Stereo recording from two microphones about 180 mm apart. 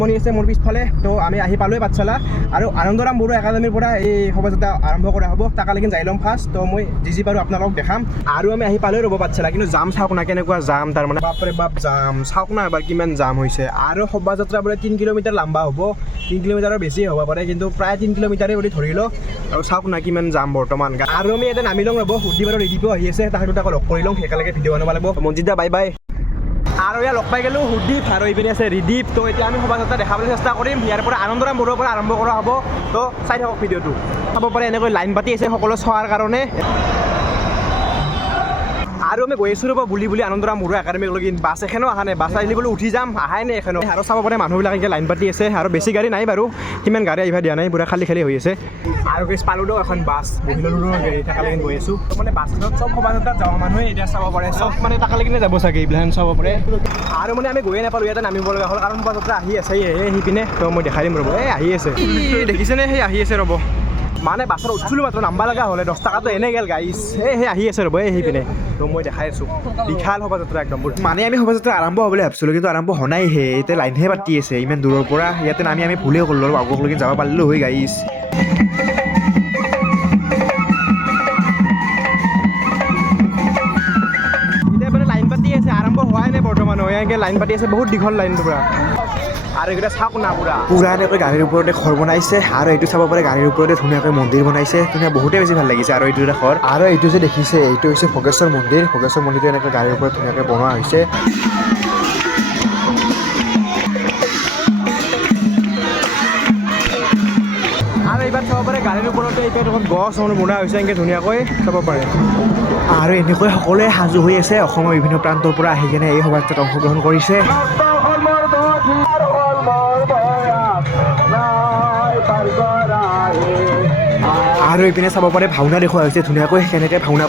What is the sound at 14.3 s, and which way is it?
Speech, 10° left (ahead or behind).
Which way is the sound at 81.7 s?
10° right (ahead or behind).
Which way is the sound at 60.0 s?
5° left (ahead or behind).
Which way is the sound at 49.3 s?
15° left (ahead or behind).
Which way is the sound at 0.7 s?
10° left (ahead or behind).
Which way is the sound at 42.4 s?
5° left (ahead or behind).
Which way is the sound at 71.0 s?
15° left (ahead or behind).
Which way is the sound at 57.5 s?
10° left (ahead or behind).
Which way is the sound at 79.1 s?
15° right (ahead or behind).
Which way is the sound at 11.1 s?
20° left (ahead or behind).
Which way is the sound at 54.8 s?
25° right (ahead or behind).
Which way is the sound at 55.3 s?
40° right (ahead or behind).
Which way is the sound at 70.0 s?
Centre (ahead or behind).